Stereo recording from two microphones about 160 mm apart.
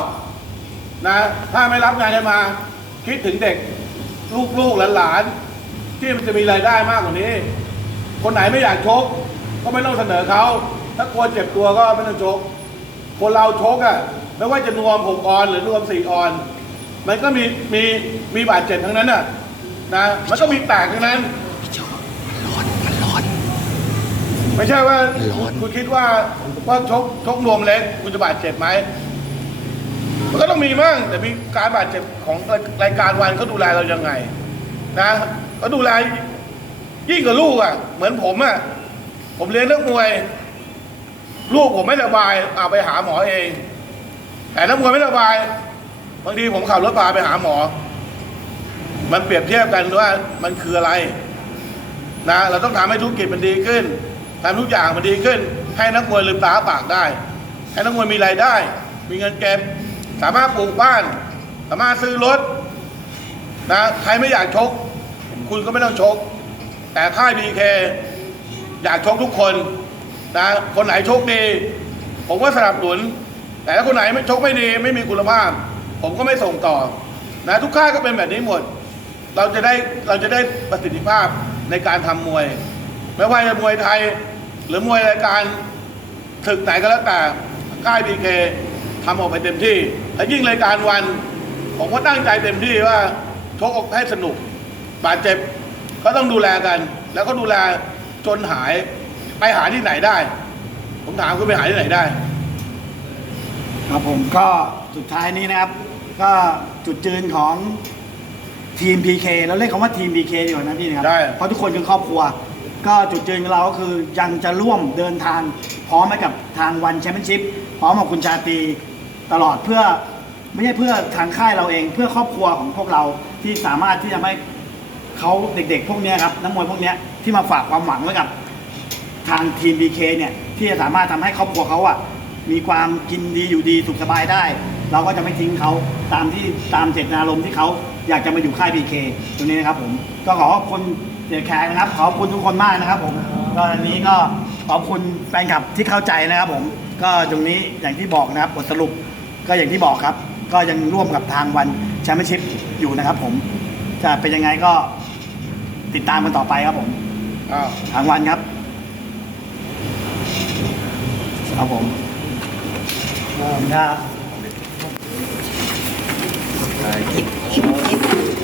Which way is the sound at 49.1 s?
Centre (ahead or behind).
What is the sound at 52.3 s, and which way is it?
A man's voice, centre (ahead or behind).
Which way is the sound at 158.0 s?
20° left (ahead or behind).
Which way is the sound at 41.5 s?
10° left (ahead or behind).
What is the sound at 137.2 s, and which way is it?
A man's voice, 15° left (ahead or behind).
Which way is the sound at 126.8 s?
20° left (ahead or behind).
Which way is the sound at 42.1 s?
10° left (ahead or behind).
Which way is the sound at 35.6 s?
5° left (ahead or behind).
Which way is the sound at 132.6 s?
20° left (ahead or behind).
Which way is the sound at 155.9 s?
20° left (ahead or behind).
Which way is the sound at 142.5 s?
15° left (ahead or behind).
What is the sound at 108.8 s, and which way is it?
A man's voice, 25° left (ahead or behind).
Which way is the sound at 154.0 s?
20° left (ahead or behind).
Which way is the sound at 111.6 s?
25° left (ahead or behind).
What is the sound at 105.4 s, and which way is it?
A man's voice, 25° left (ahead or behind).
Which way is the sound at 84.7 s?
Centre (ahead or behind).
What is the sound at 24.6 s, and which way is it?
A man's voice, 10° right (ahead or behind).